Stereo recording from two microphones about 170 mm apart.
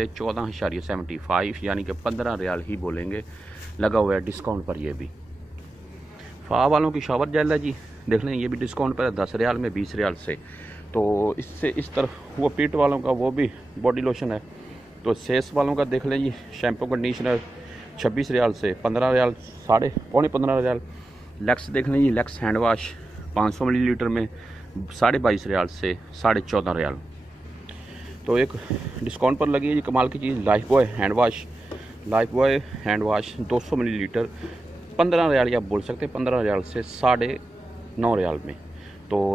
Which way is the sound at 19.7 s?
20° right (ahead or behind).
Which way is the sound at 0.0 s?
Centre (ahead or behind).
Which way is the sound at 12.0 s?
5° right (ahead or behind).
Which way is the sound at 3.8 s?
Centre (ahead or behind).